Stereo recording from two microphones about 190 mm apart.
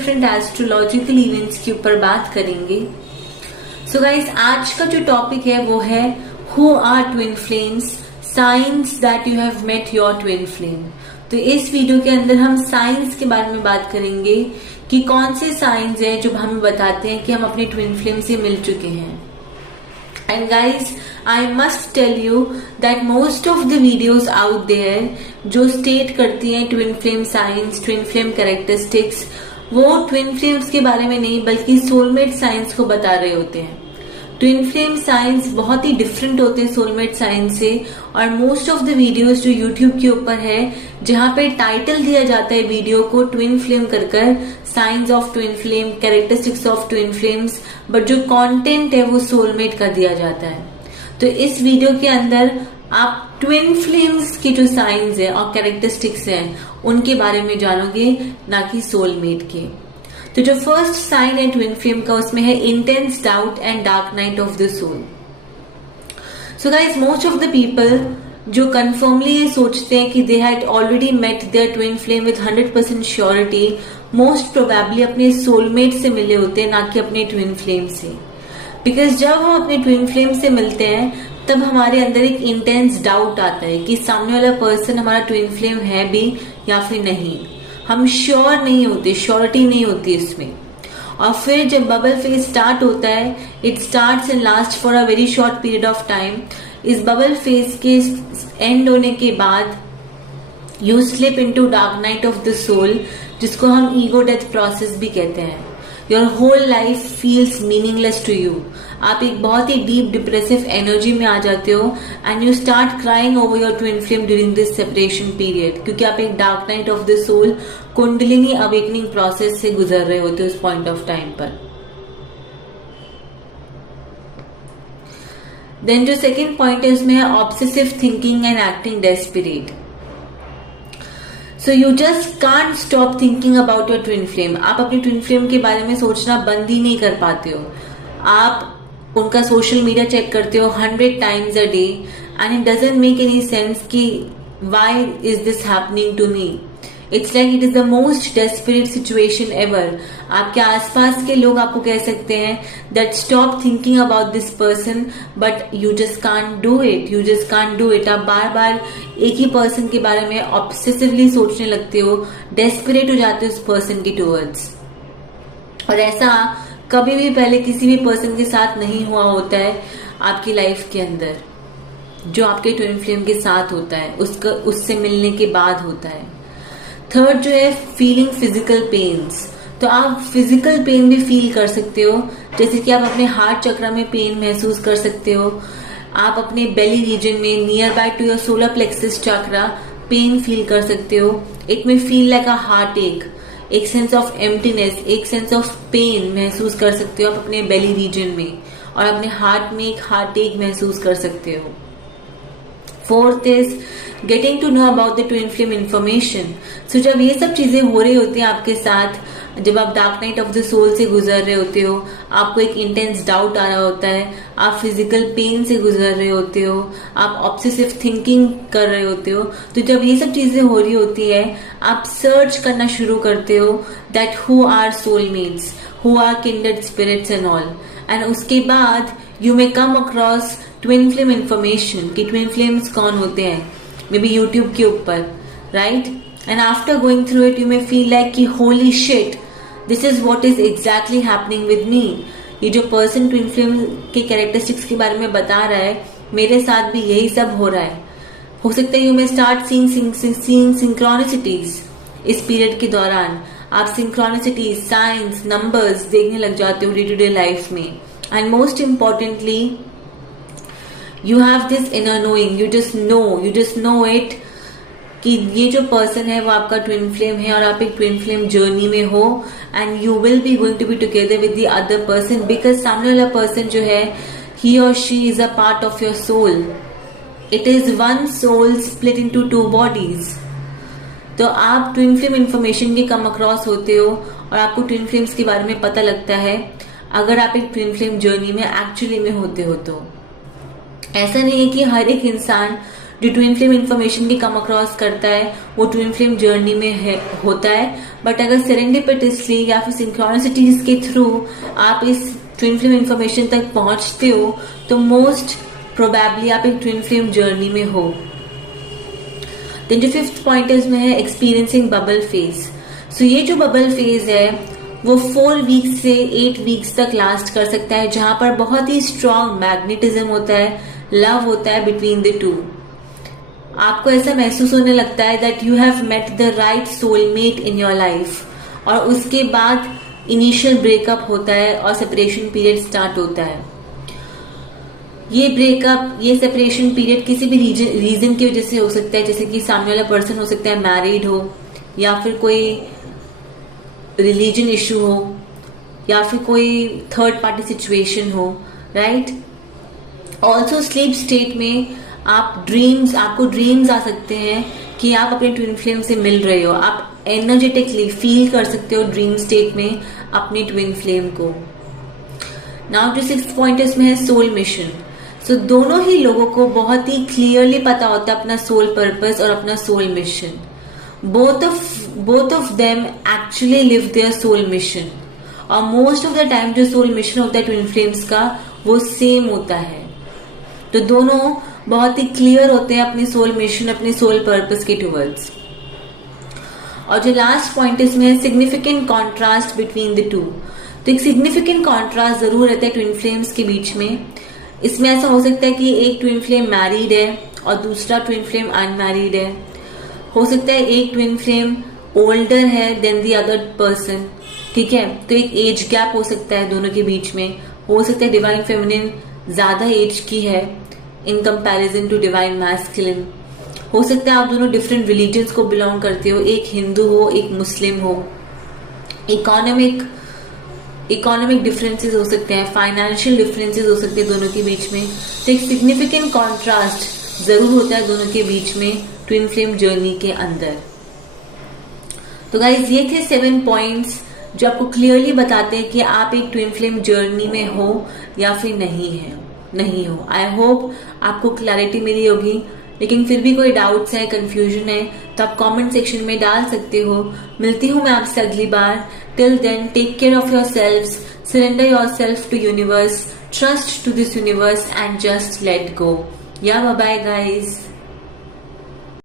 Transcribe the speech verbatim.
Different astrological events के ऊपर बात करेंगे। सो so गाइस, आज का जो टॉपिक है वो है who are twin flames, science that you have met your twin flame. तो इस वीडियो के अंदर हम साइंस के बारे में बात करेंगे कि कौन से साइंस हैं जो हमें बताते हैं कि हम अपने ट्विन फ्लेम से मिल चुके हैं। And guys, I must tell you that most of the videos out there जो स्टेट करती हैं twin flame science, twin flame characteristics, वो ट्विन फ्लेम्स के बारे में नहीं बल्कि सोलमेट साइंस को बता रहे होते हैं। ट्विन फ्लेम साइंस बहुत ही डिफरेंट होते हैं सोलमेट साइंस से, और मोस्ट ऑफ द वीडियोस जो यूट्यूब के ऊपर है जहां पे टाइटल दिया जाता है वीडियो को ट्विन फ्लेम कर कर, science of twin flame, characteristics of twin flames, but जो कंटेंट है वो सोलमेट कर दिया जाता है। तो इस वीडियो के अंदर आप ट्विन फ्लेम्स की जो साइंस है और कैरेक्टरिस्टिक्स हैं उनके बारे में जानोगे, ना कि सोलमेट के। तो जो फर्स्ट साइन है ट्विन फ्लेम का उसमें है intense doubt and dark night of the soul. So guys, most of the people जो कंफर्मली ये सोचते हैं कि they had already met there twin flame with hundred percent surety, most probably अपने सोलमेट से मिले होते हैं, ना कि अपने ट्विन फ्लेम से। बिकॉज जब हम अपने ट्विन फ्लेम से मिलते हैं तब हमारे अंदर एक इंटेंस डाउट आता है कि सामने वाला पर्सन हमारा ट्विन फ्लेम है भी या फिर नहीं। हम श्योर नहीं होते, श्योरिटी नहीं होती इसमें। और फिर जब बबल फेज स्टार्ट होता है, it starts and last for a very short period of time. इस बबल फेज के एंड होने के बाद you slip into dark night of the soul, जिसको हम ईगो डेथ प्रोसेस भी कहते हैं। Your whole life feels meaningless to you. आप एक बहुत ही डीप डिप्रेसिव एनर्जी में आ जाते हो and you start crying over your twin flame during this separation period, क्योंकि आप एक dark night of the soul kundalini awakening process से गुजर रहे होते हो उस पॉइंट ऑफ टाइम पर। देन जो सेकेंड पॉइंट है उसमें है obsessive thinking and acting desperate. So you just can't stop thinking about your twin flame. आप अपने ट्विन फ्लेम के बारे में सोचना बंद ही नहीं कर पाते हो। आप उनका सोशल मीडिया चेक करते हो hundred times a day and it doesn't make any sense कि why is this happening to me. It's like it is the most desperate situation ever. आपके आसपास के लोग आपको कह सकते हैं that stop thinking about this person, but you just can't do it, you just can't do it. आप बार बार एक ही पर्सन के बारे में ऑब्सेसिवली सोचने लगते हो, डेस्परेट हो जाते हो उस पर्सन के टुवर्ड्स। और ऐसा कभी भी पहले किसी भी पर्सन के साथ नहीं हुआ होता है आपकी लाइफ के अंदर, जो आपके ट्विन फ्लेम के साथ होता है, उसका उससे मिलने के बाद होता है। थर्ड जो है फीलिंग फिजिकल पेन्स। तो आप फिजिकल पेन भी फील कर सकते हो, जैसे कि आप अपने हार्ट चक्र में पेन महसूस कर सकते हो, आप अपने बेली रीजन में near by two your solar plexus chakra pain feel कर सकते हो। It may feel like a heart एक एक सेंस ऑफ एम्प्टीनेस, एक सेंस ऑफ पेन महसूस कर सकते हो आप अपने बेली रीजन में, और अपने हार्ट में एक हार्ट एक महसूस कर सकते हो। Fourth is getting to know about the twin flame information. सो जब ये सब चीजें हो रही होती हैं आपके साथ, जब आप dark night of the soul से गुजर रहे होते हो, आपको एक इंटेंस डाउट आ रहा होता है, आप फिजिकल पेन से गुजर रहे होते हो, आप ऑब्सेसिव थिंकिंग कर रहे होते हो, तो जब ये सब चीजें हो रही होती है आप सर्च करना शुरू करते हो that who are soulmates, who are kindred spirits and all. And उसके बाद you may come across twin flame information कि ट्विन फ्लेम्स कौन होते हैं, मे बी यूट्यूब के ऊपर, right. And after going through it you may feel like कि holy shit, this is what is exactly happening with me. ये जो person twin flame के कैरेक्टरिस्टिक्स के बारे में बता रहा है, मेरे साथ भी यही सब हो रहा है। हो सकता है you may start seeing seeing सिंक्रोनिसिटीज। इस पीरियड के दौरान आप सिंक्रोनिसिटीज, साइंस, नंबर्स देखने लग जाते हो डे टू डे लाइफ में। And most importantly you have this inner knowing, you just no you just no it कि ये जो पर्सन है वो आपका ट्विन फ्लेम है और आप एक ट्विन फ्लेम जर्नी में हो and you will be going to be together with the other person, because सामने वाला पर्सन जो है ही और she is a part of your soul. It is one soul split into two bodies. तो आप twin flame information के come across होते हो और आपको ट्विन फ्लेम्स के बारे में पता लगता है अगर आप एक ट्विन फ्लेम जर्नी में एक्चुअली में होते हो। तो ऐसा नहीं है कि हर एक इंसान जो ट्विन फ्लेम इंफॉर्मेशन की कम अक्रॉस करता है वो ट्विन फ्लेम जर्नी में है, होता है, बट अगर सेरेंडिपिटसली या फिर सिंक्रोनिसिटीज के थ्रू आप इस ट्विन फ्लेम इंफॉर्मेशन तक पहुंचते हो तो मोस्ट प्रोबेबली आप एक ट्विन फ्लेम जर्नी में हो। देन जो फिफ्थ पॉइंट है उसमें है एक्सपीरियंसिंग बबल फेज। सो ये जो बबल फेज है वो फोर वीक्स से एट वीक्स तक लास्ट कर सकता है, जहां पर बहुत ही स्ट्रॉन्ग मैग्नेटिज्म होता है, लव होता है बिटवीन द टू। आपको ऐसा महसूस होने लगता है that you have met the right soulmate in your life, और उसके बाद इनिशियल ब्रेकअप होता है और सेपरेशन पीरियड स्टार्ट होता है। ये ब्रेकअप, ये सेपरेशन पीरियड किसी भी रीजन की वजह से हो सकता है, जैसे कि सामने वाला पर्सन हो सकता है मैरिड हो, या फिर कोई रिलीजन इशू हो, या फिर कोई थर्ड पार्टी सिचुएशन हो, राइट। ऑल्सो स्लीप स्टेट में आप ड्रीम्स आपको ड्रीम्स आ सकते हैं कि आप अपने ट्विन फ्लेम से मिल रहे हो। आप एनर्जेटिकली फील कर सकते हो ड्रीम स्टेट में अपने ट्विन फ्लेम को। नाउ जो सिक्स्थ पॉइंट इसमें है सोल मिशन। सो दोनों ही लोगों को बहुत ही क्लियरली पता होता है अपना सोल पर्पस और अपना soul mission. Both of both of them actually live there soul mission, और मोस्ट ऑफ द टाइम जो सोल मिशन होता है ट्विन फ्लेम्स का वो सेम होता है। तो दोनों बहुत ही क्लियर होते हैं अपनी सोल मिशन, अपनी सोल पर्पस के टुवर्ड्स। और जो लास्ट पॉइंट इसमें है significant contrast between the two. तो एक सिग्निफिकेंट कॉन्ट्रास्ट जरूर रहता है ट्विन फ्लेम्स के बीच में। इसमें ऐसा हो सकता है कि एक ट्विन फ्लेम मैरिड है और दूसरा ट्विन फ्लेम अनमैरिड है। हो सकता है एक ट्विन फ्लेम ओल्डर है देन द अदर पर्सन, ठीक है। तो एक एज गैप हो सकता है दोनों के बीच में। हो सकता है डिवाइन फेमिनिन ज्यादा एज की है in comparison to divine masculine. हो सकता है आप दोनों डिफरेंट रिलीजन्स को बिलोंग करते हो, एक हिंदू हो एक मुस्लिम हो। इकोनॉमिक इकोनॉमिक डिफरेंसेस हो सकते हैं, फाइनेंशियल डिफरेंसेस हो सकते हैं दोनों के बीच में। तो एक सिग्निफिकेंट कॉन्ट्रास्ट जरूर होता है दोनों के बीच में ट्विन फ्लेम जर्नी के अंदर। तो गाइज ये थे सेवन पॉइंट्स जो आपको क्लियरली बताते हैं कि आप एक ट्विन फ्लेम जर्नी में हो या फिर नहीं है नहीं हो। आई होप आपको क्लैरिटी मिली होगी, लेकिन फिर भी कोई डाउट्स है, कंफ्यूजन है तो आप कमेंट सेक्शन में डाल सकते हो। मिलती हूँ मैं आपसे अगली बार। Till then take care of your selves, surrender your self to universe, trust to this universe and just let go. या बाय बाय गाइज।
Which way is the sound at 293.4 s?
55° right (ahead or behind).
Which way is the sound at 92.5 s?
60° right (ahead or behind).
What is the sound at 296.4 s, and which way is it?
A woman's voice, 50° right (ahead or behind).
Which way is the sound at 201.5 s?
55° right (ahead or behind).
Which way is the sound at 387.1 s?
60° right (ahead or behind).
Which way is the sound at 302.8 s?
50° right (ahead or behind).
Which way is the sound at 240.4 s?
55° right (ahead or behind).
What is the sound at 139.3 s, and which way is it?
A woman's voice, 55° right (ahead or behind).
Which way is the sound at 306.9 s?
50° right (ahead or behind).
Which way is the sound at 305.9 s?
55° right (ahead or behind).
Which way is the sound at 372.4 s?
50° right (ahead or behind).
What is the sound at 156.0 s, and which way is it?
A woman's voice, 55° right (ahead or behind).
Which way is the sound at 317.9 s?
55° right (ahead or behind).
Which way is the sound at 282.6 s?
55° right (ahead or behind).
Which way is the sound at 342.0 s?
55° right (ahead or behind).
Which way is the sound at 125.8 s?
55° right (ahead or behind).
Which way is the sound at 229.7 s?
55° right (ahead or behind).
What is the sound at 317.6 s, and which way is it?
A woman's voice, 55° right (ahead or behind).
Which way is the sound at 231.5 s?
55° right (ahead or behind).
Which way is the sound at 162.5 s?
55° right (ahead or behind).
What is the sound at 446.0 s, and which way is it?
A woman's voice, 55° right (ahead or behind).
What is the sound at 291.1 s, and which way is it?
Speech, 55° right (ahead or behind).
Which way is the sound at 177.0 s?
55° right (ahead or behind).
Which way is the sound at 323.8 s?
55° right (ahead or behind).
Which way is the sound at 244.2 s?
55° right (ahead or behind).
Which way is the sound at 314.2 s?
55° right (ahead or behind).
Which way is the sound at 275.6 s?
55° right (ahead or behind).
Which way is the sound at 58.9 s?
60° right (ahead or behind).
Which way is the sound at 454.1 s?
60° right (ahead or behind).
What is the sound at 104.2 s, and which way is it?
A woman's voice, 60° right (ahead or behind).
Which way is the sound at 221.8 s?
50° right (ahead or behind).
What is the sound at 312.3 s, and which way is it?
A woman's voice, 55° right (ahead or behind).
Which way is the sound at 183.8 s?
55° right (ahead or behind).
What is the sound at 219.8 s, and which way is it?
A woman's voice, 50° right (ahead or behind).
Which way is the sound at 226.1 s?
55° right (ahead or behind).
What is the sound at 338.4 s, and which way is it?
A woman's voice, 55° right (ahead or behind).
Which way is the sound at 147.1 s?
55° right (ahead or behind).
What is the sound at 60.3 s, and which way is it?
A woman's voice, 60° right (ahead or behind).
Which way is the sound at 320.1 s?
55° right (ahead or behind).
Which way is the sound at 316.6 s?
50° right (ahead or behind).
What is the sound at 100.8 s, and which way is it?
A woman's voice, 60° right (ahead or behind).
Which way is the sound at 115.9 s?
60° right (ahead or behind).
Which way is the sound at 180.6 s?
55° right (ahead or behind).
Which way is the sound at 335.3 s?
55° right (ahead or behind).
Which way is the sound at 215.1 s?
50° right (ahead or behind).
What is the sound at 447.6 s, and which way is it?
A woman's voice, 50° right (ahead or behind).